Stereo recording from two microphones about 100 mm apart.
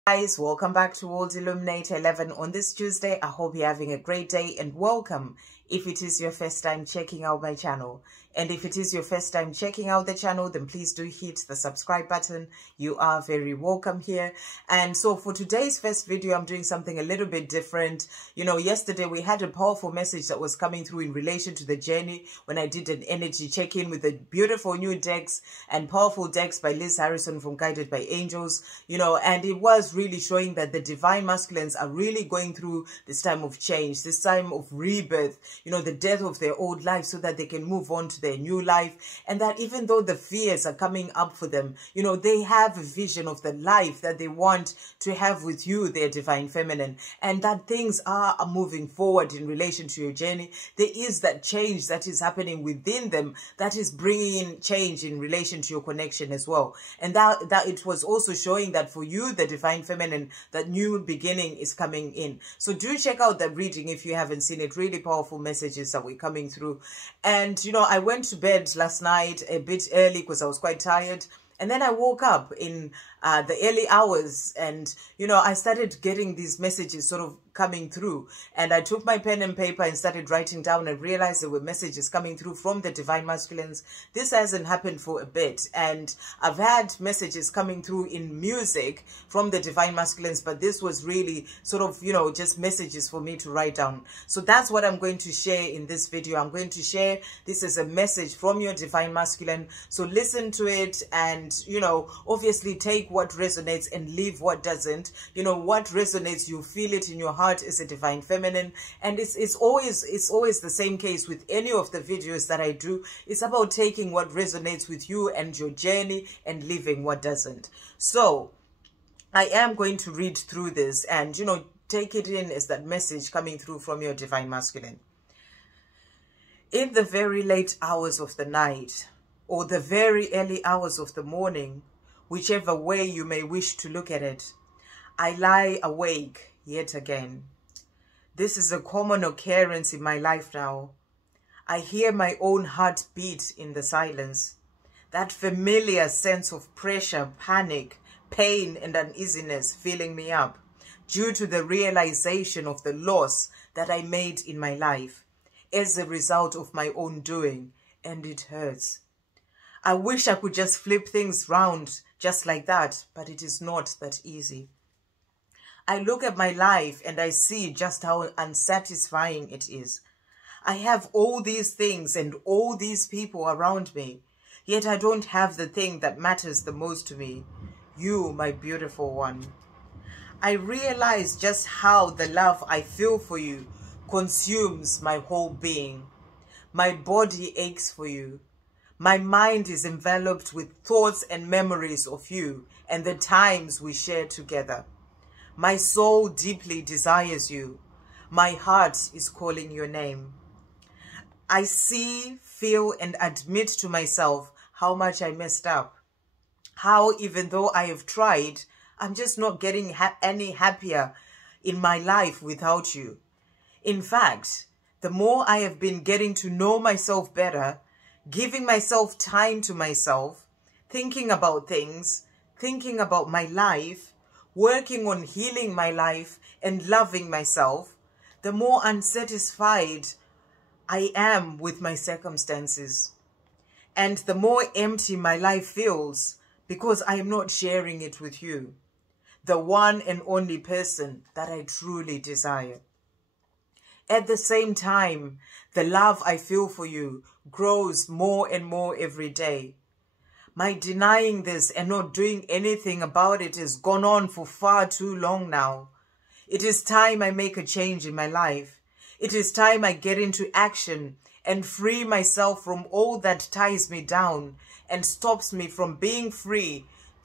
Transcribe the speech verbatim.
Guys, welcome back to World Illuminator eleven on this Tuesday. I hope you're having a great day and welcome if it is your first time checking out my channel. And if it is your first time checking out the channel, then please do hit the subscribe button. You are very welcome here. And so for today's first video, I'm doing something a little bit different. You know, yesterday we had a powerful message that was coming through in relation to the journey when I did an energy check-in with the beautiful new decks and powerful decks by Liz Harrison from Guided by Angels. You know, and it was really showing that the divine masculines are really going through this time of change, this time of rebirth, you know, the death of their old life so that they can move on to their new life. And that even though the fears are coming up for them, you know, they have a vision of the life that they want to have with you, their divine feminine, and that things are, are moving forward in relation to your journey. There is that change that is happening within them that is bringing in change in relation to your connection as well. And that, that it was also showing that for you, the divine feminine, that new beginning is coming in. So do check out that reading if you haven't seen it. Really powerful messages that were coming through. And you know, I went to bed last night a bit early because I was quite tired. And then I woke up in uh, the early hours and, you know, I started getting these messages sort of coming through. And I took my pen and paper and started writing down and realized there were messages coming through from the divine masculines. This hasn't happened for a bit. And I've had messages coming through in music from the divine masculines, but this was really sort of, you know, just messages for me to write down. So that's what I'm going to share in this video. I'm going to share this as a message from your divine masculine. So listen to it and, you know, obviously take what resonates and leave what doesn't. You know, what resonates, you feel it in your heart is a divine feminine. And it's it's always it's always the same case with any of the videos that I do. It's about taking what resonates with you and your journey and leaving what doesn't. So I am going to read through this and, you know, take it in as that message coming through from your divine masculine. In the very late hours of the night, or the very early hours of the morning, whichever way you may wish to look at it, I lie awake yet again. This is a common occurrence in my life now. I hear my own heart beat in the silence. That familiar sense of pressure, panic, pain, and uneasiness filling me up due to the realization of the loss that I made in my life as a result of my own doing, and it hurts. I wish I could just flip things round just like that, but it is not that easy. I look at my life and I see just how unsatisfying it is. I have all these things and all these people around me, yet I don't have the thing that matters the most to me, you, my beautiful one. I realize just how the love I feel for you consumes my whole being. My body aches for you. My mind is enveloped with thoughts and memories of you and the times we shared together. My soul deeply desires you. My heart is calling your name. I see, feel, and admit to myself how much I messed up. How even though I have tried, I'm just not getting ha- any happier in my life without you. In fact, the more I have been getting to know myself better, giving myself time to myself, thinking about things, thinking about my life, working on healing my life and loving myself, the more unsatisfied I am with my circumstances. And the more empty my life feels because I am not sharing it with you, the one and only person that I truly desire. At the same time, the love I feel for you grows more and more every day. My denying this and not doing anything about it has gone on for far too long now. It is time I make a change in my life. It is time I get into action and free myself from all that ties me down and stops me from being free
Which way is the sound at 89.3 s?
30° left (ahead or behind).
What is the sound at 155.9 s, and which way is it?
A woman's voice, 25° left (ahead or behind).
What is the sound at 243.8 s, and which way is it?
Speech, 20° left (ahead or behind).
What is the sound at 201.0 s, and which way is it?
A woman's voice, 20° left (ahead or behind).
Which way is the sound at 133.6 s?
25° left (ahead or behind).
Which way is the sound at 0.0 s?
25° left (ahead or behind).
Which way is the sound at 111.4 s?
25° left (ahead or behind).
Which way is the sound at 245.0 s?
20° left (ahead or behind).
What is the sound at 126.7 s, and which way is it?
Speech, 20° left (ahead or behind).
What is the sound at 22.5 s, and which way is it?
Speech, 25° left (ahead or behind).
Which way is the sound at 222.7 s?
20° left (ahead or behind).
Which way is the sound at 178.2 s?
25° left (ahead or behind).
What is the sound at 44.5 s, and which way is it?
Speech, 30° left (ahead or behind).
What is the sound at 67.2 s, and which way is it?
Speech, 30° left (ahead or behind).